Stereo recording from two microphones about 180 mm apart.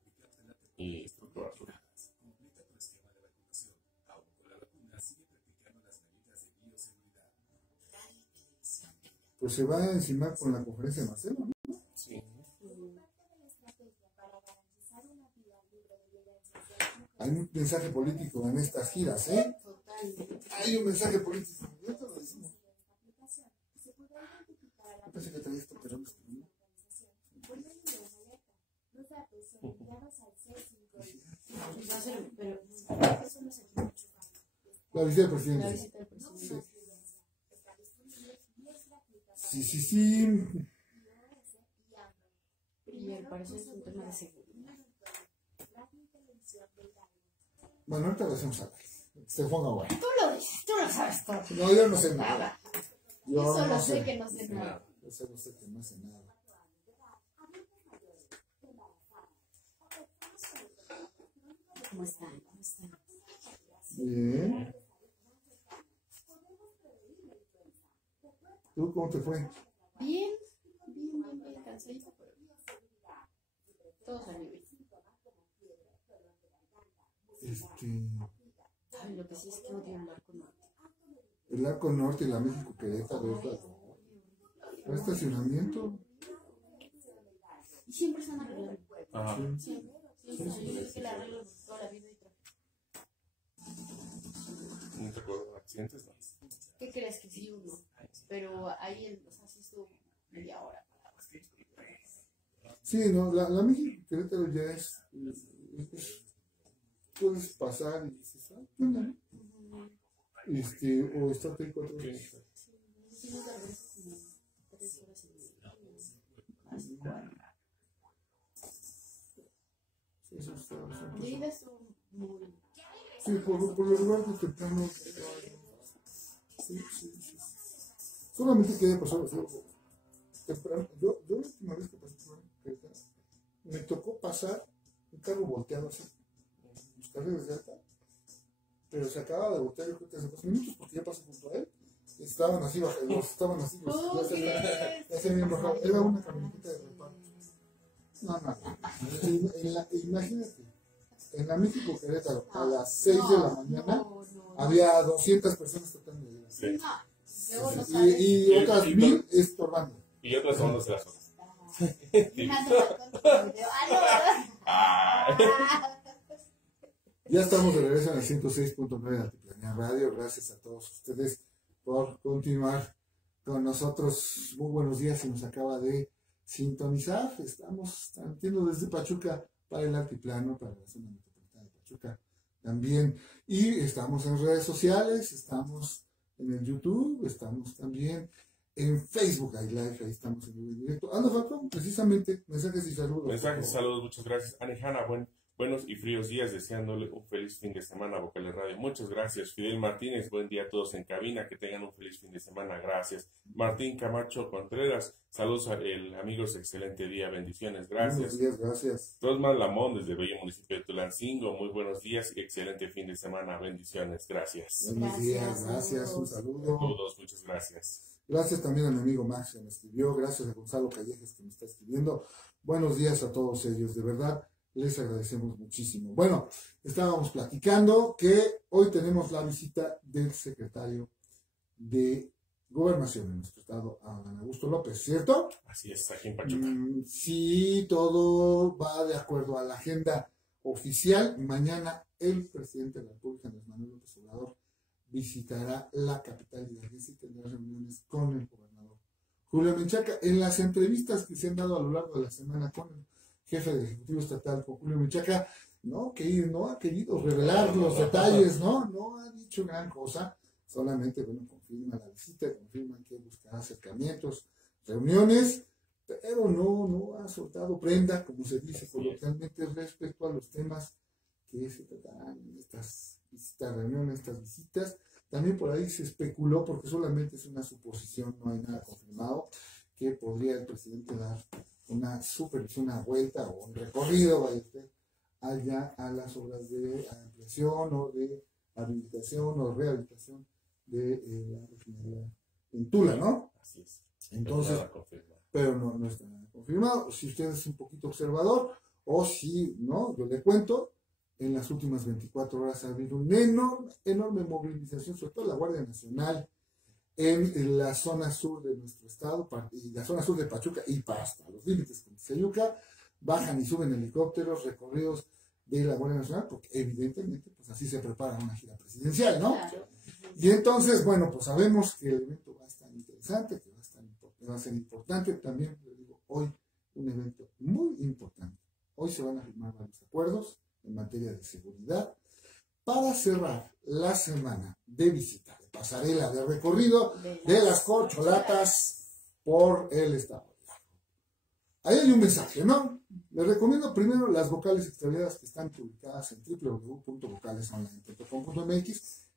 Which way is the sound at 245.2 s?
Centre (ahead or behind).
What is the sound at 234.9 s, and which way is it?
Speech, 15° left (ahead or behind).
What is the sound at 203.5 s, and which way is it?
Speech, 30° left (ahead or behind).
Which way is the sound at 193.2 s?
35° left (ahead or behind).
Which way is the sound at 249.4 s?
Centre (ahead or behind).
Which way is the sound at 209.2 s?
35° left (ahead or behind).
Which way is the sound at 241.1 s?
5° left (ahead or behind).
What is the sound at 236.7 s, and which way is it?
Music, centre (ahead or behind).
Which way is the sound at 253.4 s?
Centre (ahead or behind).